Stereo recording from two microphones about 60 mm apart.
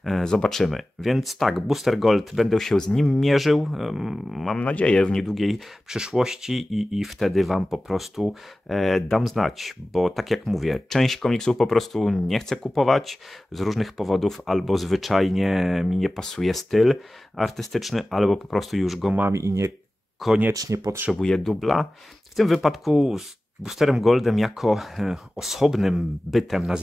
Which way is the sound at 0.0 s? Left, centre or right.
Centre.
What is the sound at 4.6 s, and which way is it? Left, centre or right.
Speech, left.